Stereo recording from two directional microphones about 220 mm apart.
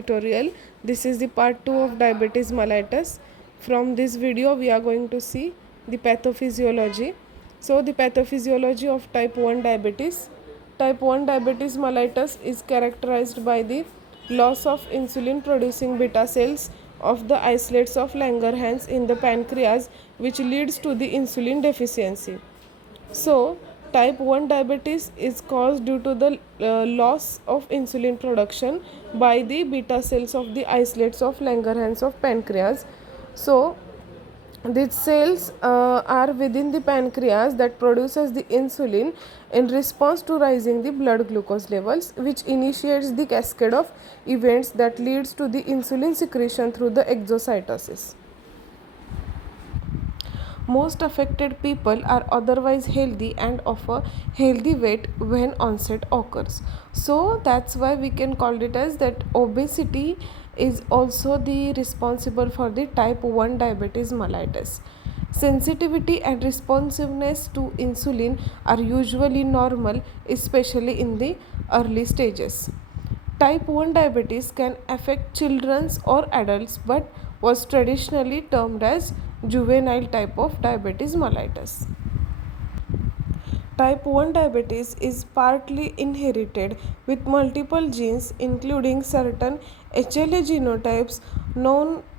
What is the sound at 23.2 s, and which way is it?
A woman's voice, 30° right (ahead or behind).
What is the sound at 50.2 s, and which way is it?
A woman's voice, 20° right (ahead or behind).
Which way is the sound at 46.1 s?
15° right (ahead or behind).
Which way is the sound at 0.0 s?
35° right (ahead or behind).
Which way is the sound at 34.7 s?
15° right (ahead or behind).